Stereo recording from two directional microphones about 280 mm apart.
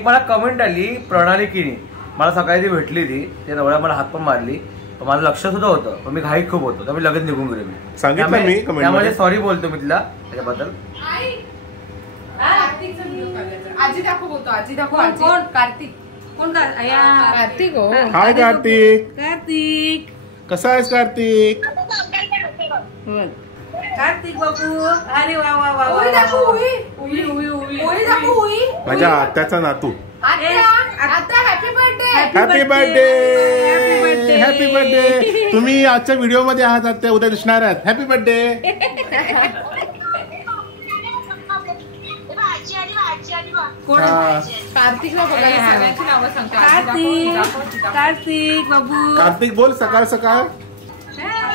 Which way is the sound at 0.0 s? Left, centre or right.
Centre.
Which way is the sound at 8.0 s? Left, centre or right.
Centre.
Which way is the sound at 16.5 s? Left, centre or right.
Left.